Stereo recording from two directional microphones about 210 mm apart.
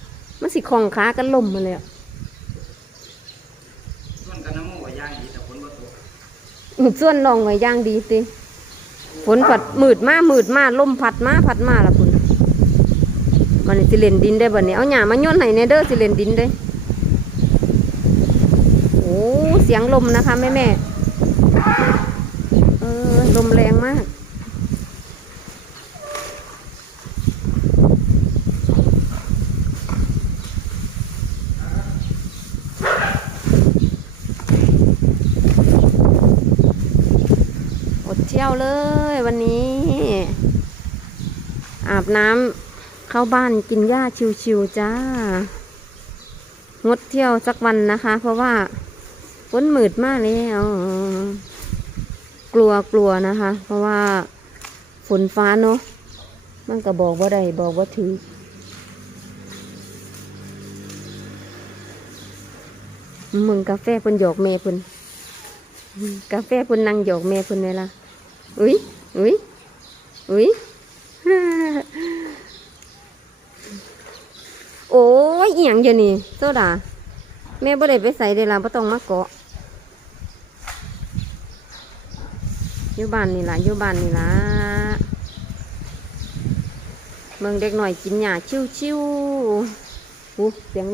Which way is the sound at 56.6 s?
30° right (ahead or behind).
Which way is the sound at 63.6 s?
10° right (ahead or behind).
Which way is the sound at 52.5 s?
5° left (ahead or behind).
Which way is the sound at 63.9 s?
10° left (ahead or behind).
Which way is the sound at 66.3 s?
Centre (ahead or behind).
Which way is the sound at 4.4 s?
Centre (ahead or behind).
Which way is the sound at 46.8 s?
5° left (ahead or behind).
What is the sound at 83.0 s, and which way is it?
Speech, 5° right (ahead or behind).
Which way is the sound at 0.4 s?
5° right (ahead or behind).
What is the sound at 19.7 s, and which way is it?
Speech, centre (ahead or behind).